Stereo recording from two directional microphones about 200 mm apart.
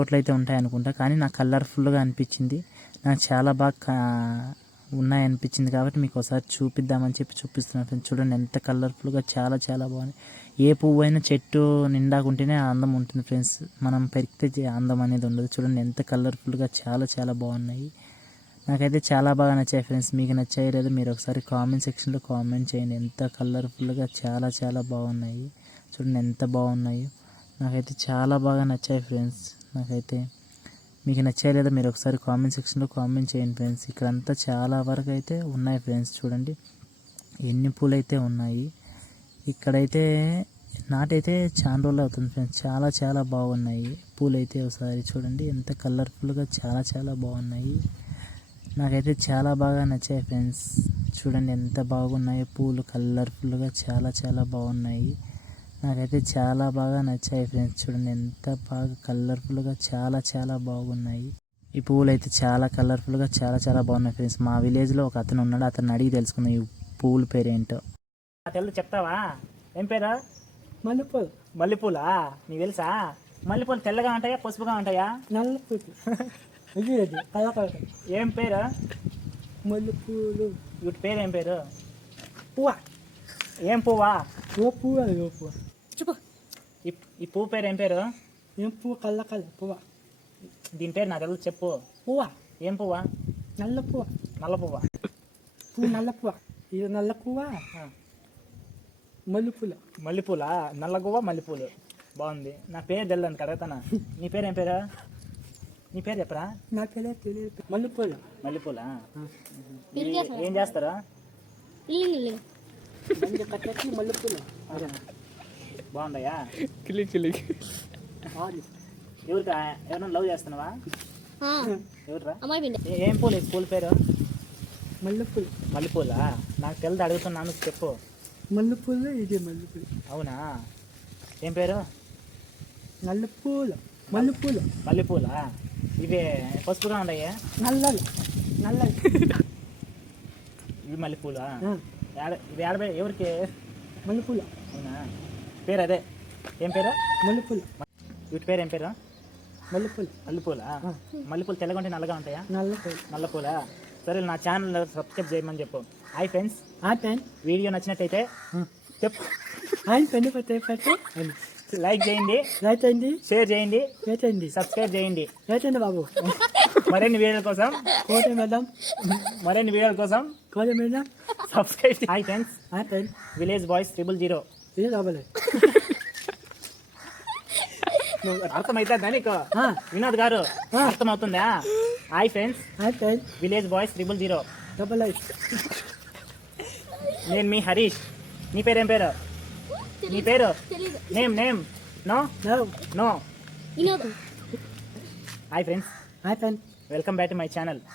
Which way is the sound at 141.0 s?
Centre (ahead or behind).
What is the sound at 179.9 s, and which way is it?
Speech, 5° left (ahead or behind).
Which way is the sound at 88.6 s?
Centre (ahead or behind).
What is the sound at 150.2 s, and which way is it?
Speech, 10° left (ahead or behind).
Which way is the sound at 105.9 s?
10° left (ahead or behind).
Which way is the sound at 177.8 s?
Centre (ahead or behind).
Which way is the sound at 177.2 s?
20° right (ahead or behind).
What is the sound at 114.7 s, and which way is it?
Speech, 15° left (ahead or behind).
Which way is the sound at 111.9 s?
30° right (ahead or behind).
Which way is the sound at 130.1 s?
10° left (ahead or behind).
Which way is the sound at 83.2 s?
20° right (ahead or behind).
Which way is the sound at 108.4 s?
10° left (ahead or behind).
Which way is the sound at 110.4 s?
15° left (ahead or behind).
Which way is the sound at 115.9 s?
10° left (ahead or behind).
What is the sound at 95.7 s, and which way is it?
Speech, 10° right (ahead or behind).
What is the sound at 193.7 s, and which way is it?
A child's voice, 30° right (ahead or behind).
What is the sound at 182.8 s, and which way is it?
Speech, 15° right (ahead or behind).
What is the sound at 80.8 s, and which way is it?
Speech, 5° left (ahead or behind).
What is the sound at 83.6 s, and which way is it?
Speech, 15° left (ahead or behind).